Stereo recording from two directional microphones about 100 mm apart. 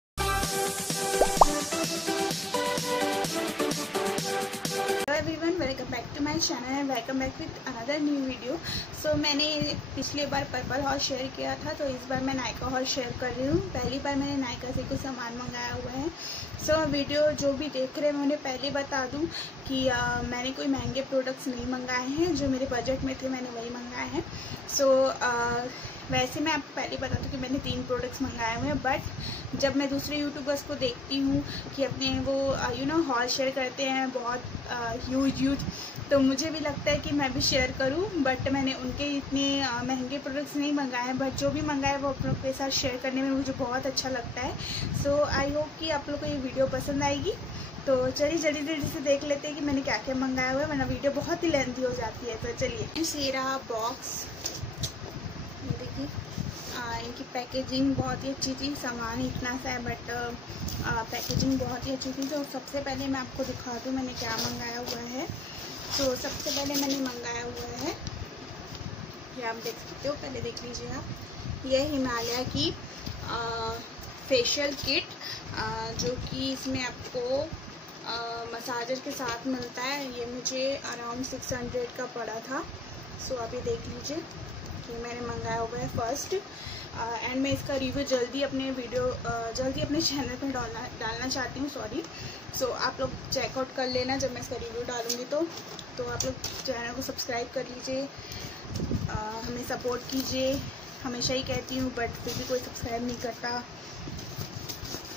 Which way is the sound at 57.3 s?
10° left (ahead or behind).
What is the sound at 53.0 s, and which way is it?
Speech, centre (ahead or behind).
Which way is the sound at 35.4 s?
20° left (ahead or behind).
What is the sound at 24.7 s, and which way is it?
A woman's voice, 20° left (ahead or behind).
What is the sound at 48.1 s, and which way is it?
A woman's voice, 15° left (ahead or behind).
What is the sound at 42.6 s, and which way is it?
Speech, 20° left (ahead or behind).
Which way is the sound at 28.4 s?
15° left (ahead or behind).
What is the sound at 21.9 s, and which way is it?
A woman's voice, 15° left (ahead or behind).